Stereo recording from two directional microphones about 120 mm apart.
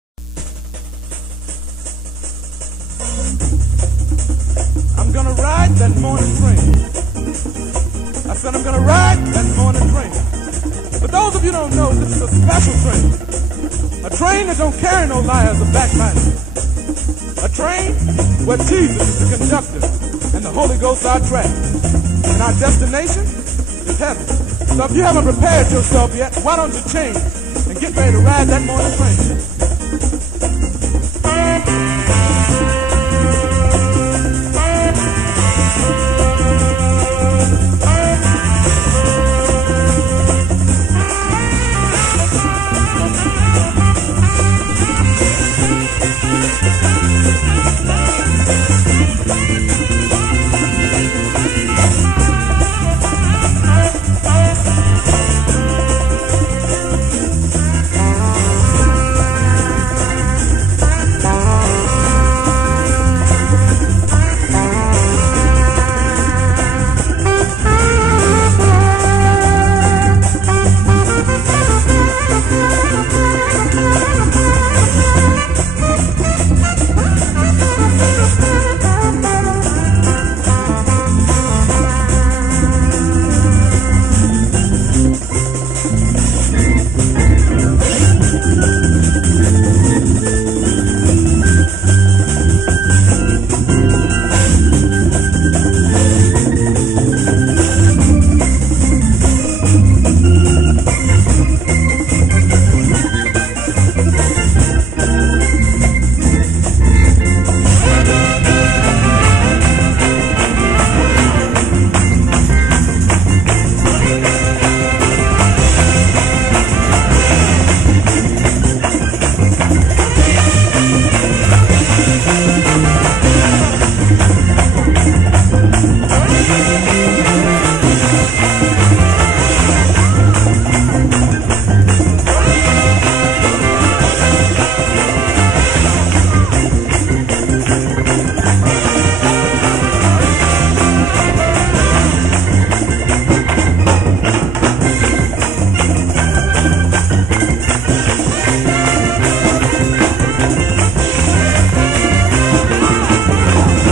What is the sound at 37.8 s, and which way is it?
Music, 20° right (ahead or behind).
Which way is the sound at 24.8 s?
20° right (ahead or behind).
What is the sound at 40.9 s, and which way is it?
Music, 20° right (ahead or behind).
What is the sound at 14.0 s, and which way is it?
Music, 20° right (ahead or behind).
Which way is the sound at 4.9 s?
20° right (ahead or behind).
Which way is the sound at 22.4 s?
20° right (ahead or behind).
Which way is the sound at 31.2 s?
20° right (ahead or behind).